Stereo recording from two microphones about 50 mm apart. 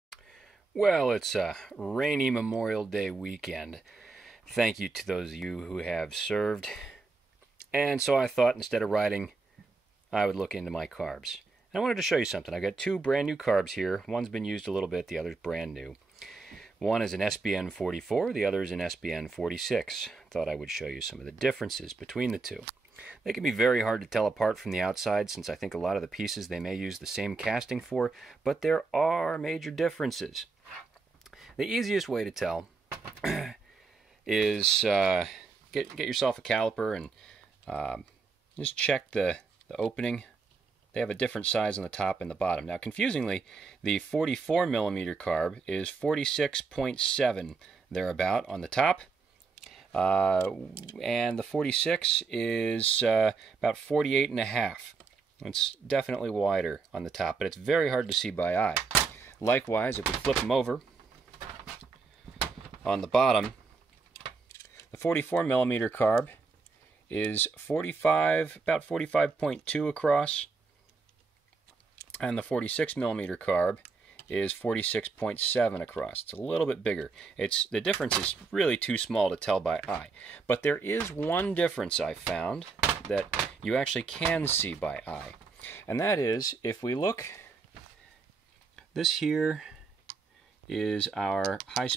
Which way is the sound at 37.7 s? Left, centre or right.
Left.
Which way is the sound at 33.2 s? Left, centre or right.
Centre.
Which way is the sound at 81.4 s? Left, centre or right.
Left.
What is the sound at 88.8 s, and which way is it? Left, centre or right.
Speech, centre.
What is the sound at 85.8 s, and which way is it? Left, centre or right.
Speech, left.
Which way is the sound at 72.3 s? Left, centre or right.
Left.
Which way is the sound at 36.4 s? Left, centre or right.
Centre.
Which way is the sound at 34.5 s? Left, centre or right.
Centre.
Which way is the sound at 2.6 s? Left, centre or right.
Centre.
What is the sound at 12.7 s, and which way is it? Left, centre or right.
Speech, centre.